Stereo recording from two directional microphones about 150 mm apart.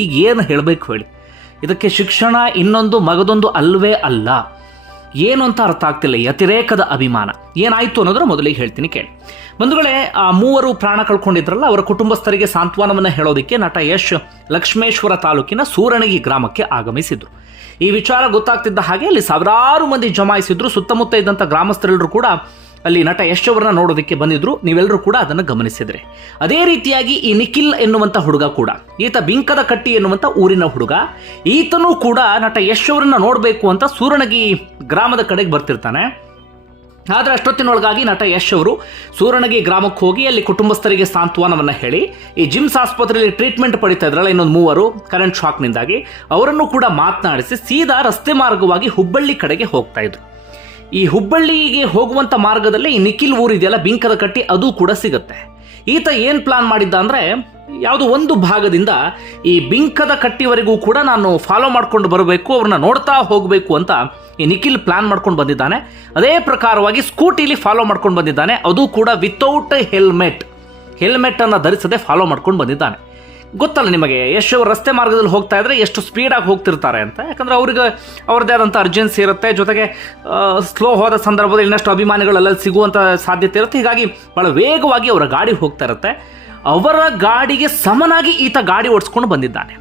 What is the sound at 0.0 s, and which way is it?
Speech, 10° right (ahead or behind).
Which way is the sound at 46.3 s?
15° right (ahead or behind).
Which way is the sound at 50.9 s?
20° right (ahead or behind).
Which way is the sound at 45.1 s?
20° right (ahead or behind).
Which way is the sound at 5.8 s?
15° right (ahead or behind).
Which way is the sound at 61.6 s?
Centre (ahead or behind).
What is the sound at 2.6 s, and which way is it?
Speech, 10° right (ahead or behind).